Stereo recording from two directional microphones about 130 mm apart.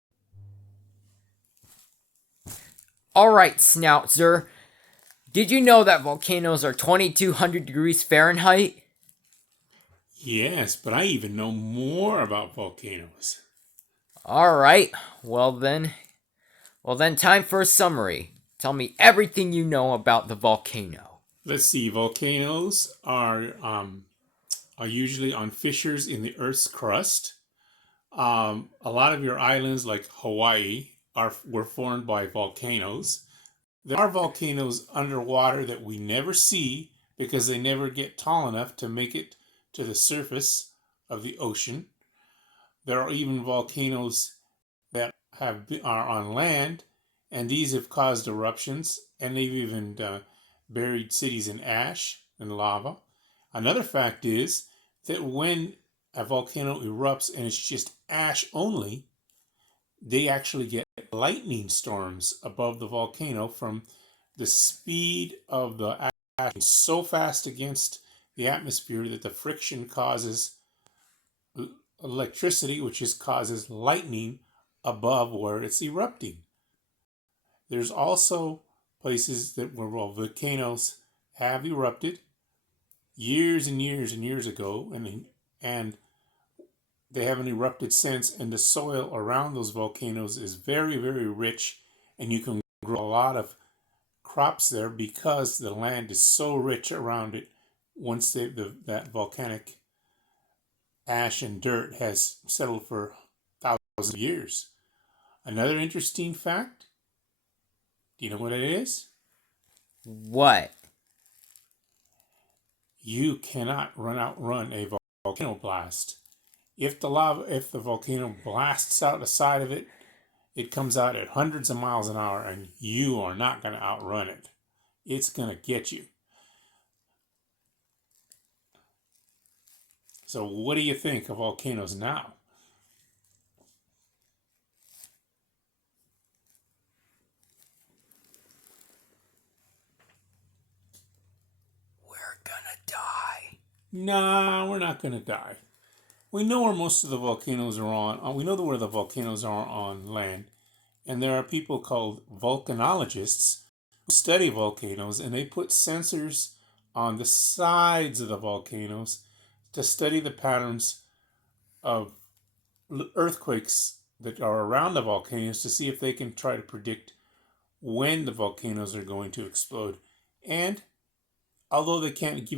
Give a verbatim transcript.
Alright, Schnauzer. Did you know that volcanoes are twenty-two hundred degrees Fahrenheit? Yes, but I even know more about volcanoes. Alright, well then, well then time for a summary. Tell me everything you know about the volcano. Let's see, volcanoes are um, are usually on fissures in the Earth's crust. Um, a lot of your islands like Hawaii are were formed by volcanoes. There are volcanoes underwater that we never see because they never get tall enough to make it to the surface of the ocean. There are even volcanoes that have are on land, and these have caused eruptions, and they've even uh, buried cities in ash and lava. Another fact is that when a volcano erupts and it's just ash only, they actually get lightning storms above the volcano from the speed of the ash so fast against the atmosphere that the friction causes electricity, which is causes lightning above where it's erupting. There's also places that where volcanoes have erupted years and years and years ago, and and they haven't erupted since, and the soil around those volcanoes is very, very rich, and you can grow a lot of crops there because the land is so rich around it once they, the, that volcanic ash and dirt has settled for thousands of years. Another interesting fact, do you know what it is? What? You cannot run outrun a volcano blast. If the lava, if the volcano blasts out the side of it, it comes out at hundreds of miles an hour, and you are not going to outrun it. It's going to get you. So what do you think of volcanoes now? We're gonna die. Nah, we're not gonna die. We know where most of the volcanoes are on. We know where the volcanoes are on land. And there are people called volcanologists who study volcanoes, and they put sensors on the sides of the volcanoes to study the patterns of earthquakes that are around the volcanoes to see if they can try to predict when the volcanoes are going to explode. And although they can't give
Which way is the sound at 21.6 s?
35° right (ahead or behind).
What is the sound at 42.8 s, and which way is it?
Speech, 35° right (ahead or behind).